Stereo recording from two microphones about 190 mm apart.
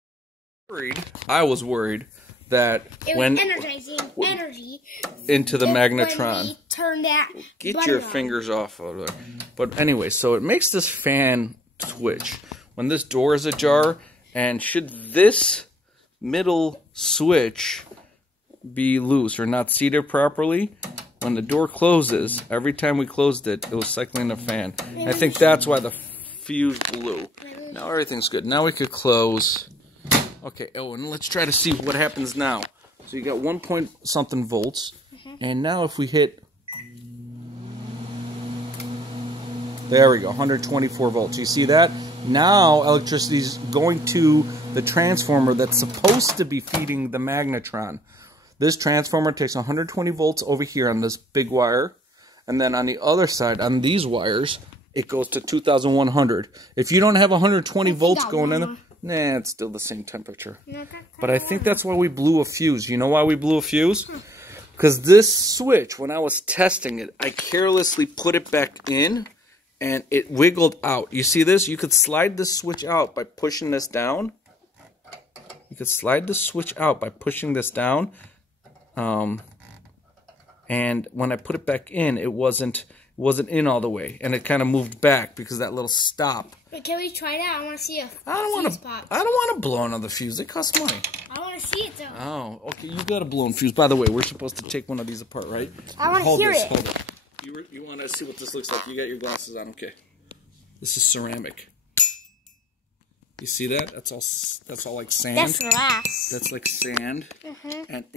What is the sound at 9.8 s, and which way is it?
Speech, 15° right (ahead or behind).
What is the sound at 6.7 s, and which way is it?
A child's voice, 90° left.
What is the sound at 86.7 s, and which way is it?
A woman's voice, 60° left (ahead or behind).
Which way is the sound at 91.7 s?
Centre (ahead or behind).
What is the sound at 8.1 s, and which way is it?
Speech, centre (ahead or behind).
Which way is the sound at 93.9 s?
10° left (ahead or behind).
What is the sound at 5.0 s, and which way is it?
Speech, 5° left (ahead or behind).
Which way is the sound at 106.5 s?
60° left (ahead or behind).